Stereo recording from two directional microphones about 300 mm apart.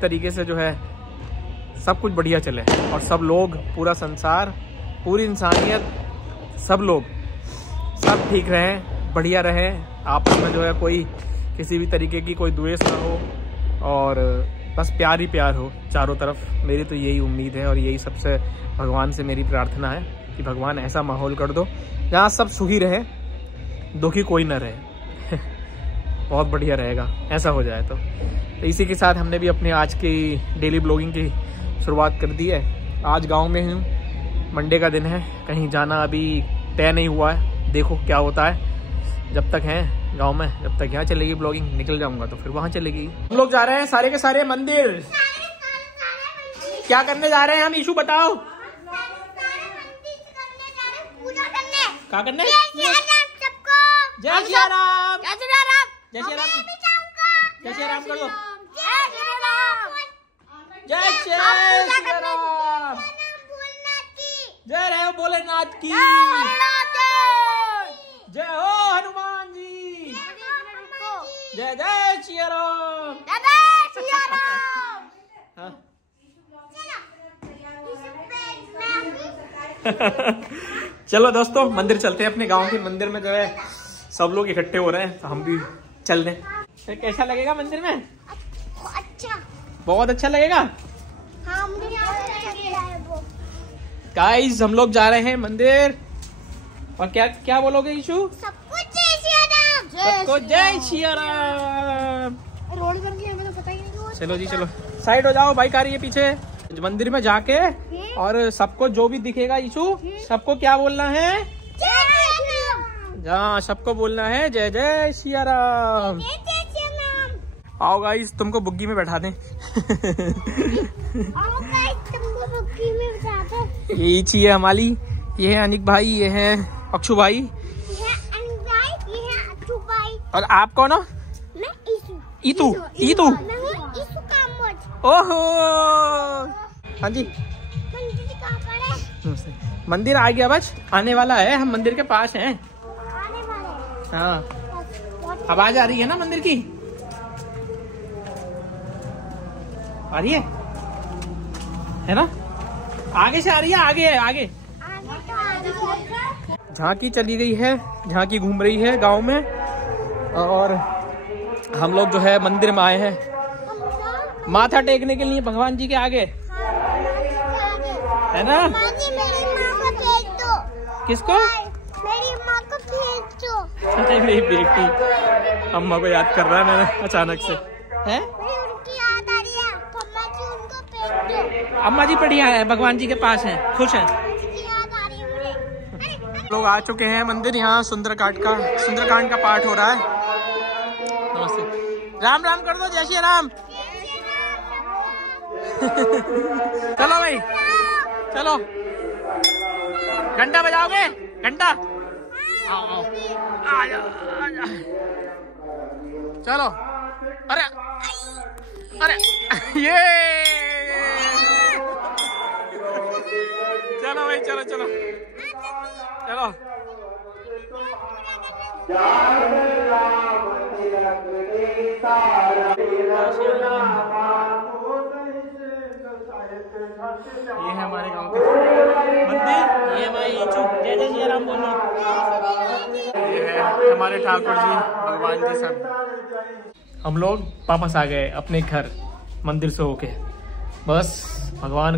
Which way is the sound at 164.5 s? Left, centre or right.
Centre.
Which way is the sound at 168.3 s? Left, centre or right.
Centre.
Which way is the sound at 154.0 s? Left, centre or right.
Centre.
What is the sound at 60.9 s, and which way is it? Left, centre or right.
A man's voice, centre.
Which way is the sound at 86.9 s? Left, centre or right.
Centre.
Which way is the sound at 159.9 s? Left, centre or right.
Centre.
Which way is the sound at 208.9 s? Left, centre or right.
Centre.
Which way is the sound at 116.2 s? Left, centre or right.
Centre.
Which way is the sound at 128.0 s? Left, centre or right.
Right.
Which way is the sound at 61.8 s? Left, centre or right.
Centre.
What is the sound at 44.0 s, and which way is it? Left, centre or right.
A man's voice, centre.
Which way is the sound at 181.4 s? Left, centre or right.
Centre.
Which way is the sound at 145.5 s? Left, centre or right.
Centre.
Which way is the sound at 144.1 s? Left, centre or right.
Centre.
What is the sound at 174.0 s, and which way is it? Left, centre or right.
A man's voice, centre.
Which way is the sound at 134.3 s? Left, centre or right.
Right.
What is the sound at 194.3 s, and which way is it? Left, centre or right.
Children playing, right.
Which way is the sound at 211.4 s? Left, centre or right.
Left.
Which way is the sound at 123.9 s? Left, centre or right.
Centre.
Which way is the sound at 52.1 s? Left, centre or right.
Centre.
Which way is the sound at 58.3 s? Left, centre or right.
Centre.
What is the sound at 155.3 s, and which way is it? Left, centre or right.
A man's voice, centre.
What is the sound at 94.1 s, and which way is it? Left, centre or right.
Speech, centre.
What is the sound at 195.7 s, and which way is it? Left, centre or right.
A man's voice, centre.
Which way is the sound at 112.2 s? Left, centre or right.
Centre.